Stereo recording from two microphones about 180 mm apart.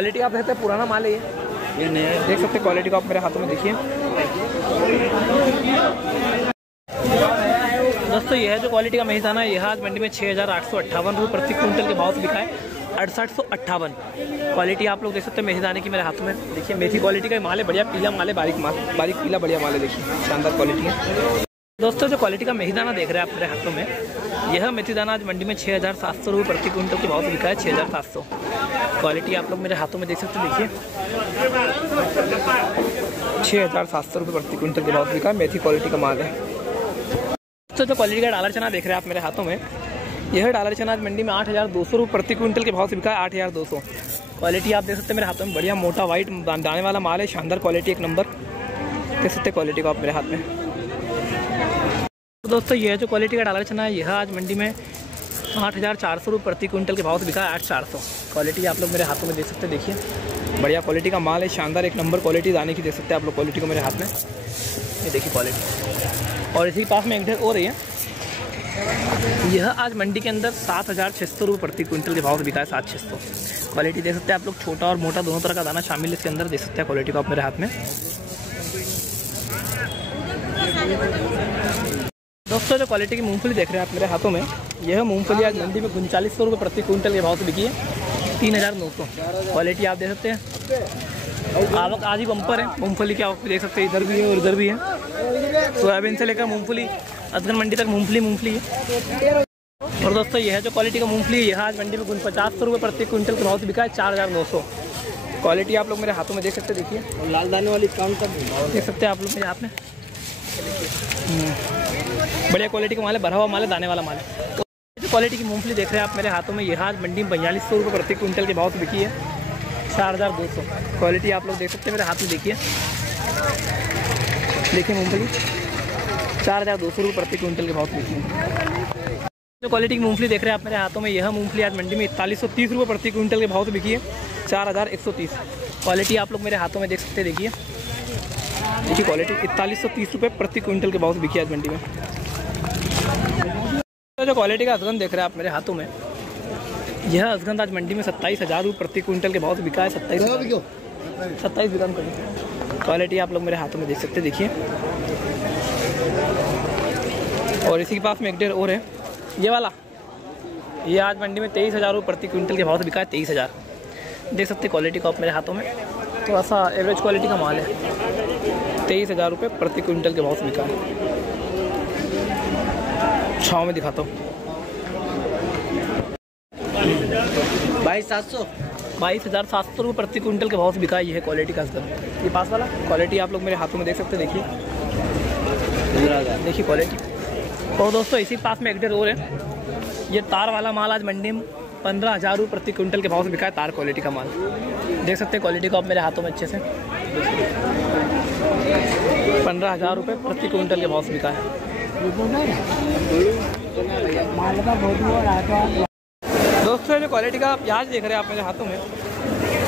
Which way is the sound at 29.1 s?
Centre (ahead or behind).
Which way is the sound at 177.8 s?
20° right (ahead or behind).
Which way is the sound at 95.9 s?
15° right (ahead or behind).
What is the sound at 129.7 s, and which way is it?
Speech, 10° right (ahead or behind).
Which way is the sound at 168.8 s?
5° right (ahead or behind).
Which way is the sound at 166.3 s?
15° right (ahead or behind).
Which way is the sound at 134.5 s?
10° right (ahead or behind).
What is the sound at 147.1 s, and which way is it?
Speech, 10° right (ahead or behind).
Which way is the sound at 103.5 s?
5° left (ahead or behind).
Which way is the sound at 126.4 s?
15° right (ahead or behind).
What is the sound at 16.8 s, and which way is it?
Speech, 15° right (ahead or behind).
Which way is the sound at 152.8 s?
5° right (ahead or behind).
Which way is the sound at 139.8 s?
5° right (ahead or behind).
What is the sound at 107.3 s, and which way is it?
Speech, 40° right (ahead or behind).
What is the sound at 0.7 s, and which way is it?
Speech, 15° right (ahead or behind).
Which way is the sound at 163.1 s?
Centre (ahead or behind).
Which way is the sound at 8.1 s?
5° right (ahead or behind).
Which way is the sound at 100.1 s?
5° right (ahead or behind).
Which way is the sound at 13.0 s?
15° left (ahead or behind).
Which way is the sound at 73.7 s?
15° right (ahead or behind).